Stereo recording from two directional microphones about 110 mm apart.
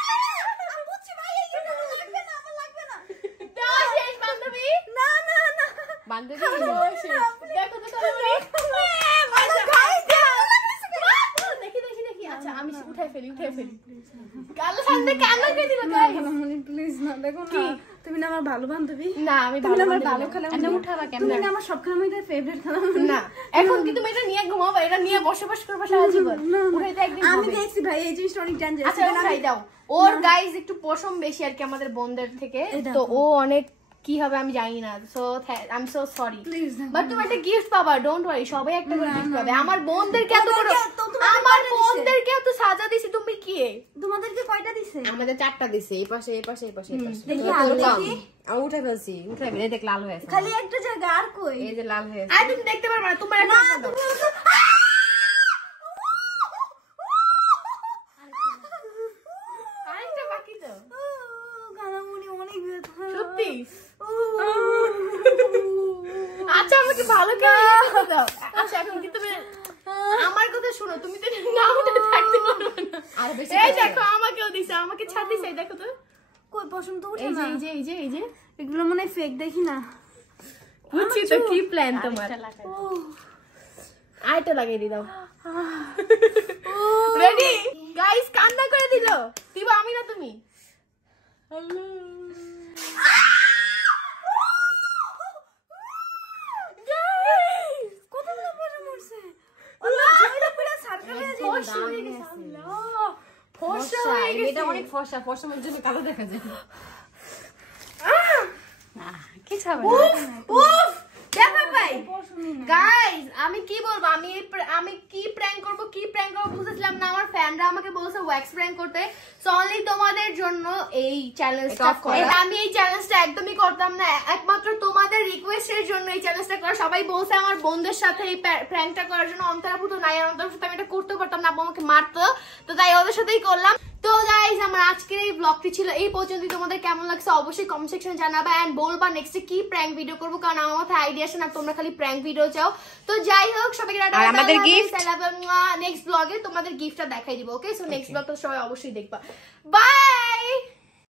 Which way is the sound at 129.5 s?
15° right (ahead or behind).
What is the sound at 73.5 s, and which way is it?
A woman's voice, centre (ahead or behind).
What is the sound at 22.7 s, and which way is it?
A woman's voice, 5° right (ahead or behind).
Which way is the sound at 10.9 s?
Centre (ahead or behind).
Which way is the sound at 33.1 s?
5° left (ahead or behind).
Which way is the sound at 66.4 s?
Centre (ahead or behind).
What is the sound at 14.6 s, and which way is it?
A woman's voice, 5° right (ahead or behind).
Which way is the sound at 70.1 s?
5° right (ahead or behind).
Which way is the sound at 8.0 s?
Centre (ahead or behind).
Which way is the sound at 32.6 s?
5° right (ahead or behind).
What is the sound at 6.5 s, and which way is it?
A woman's voice, 5° right (ahead or behind).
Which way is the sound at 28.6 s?
5° right (ahead or behind).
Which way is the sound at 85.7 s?
Centre (ahead or behind).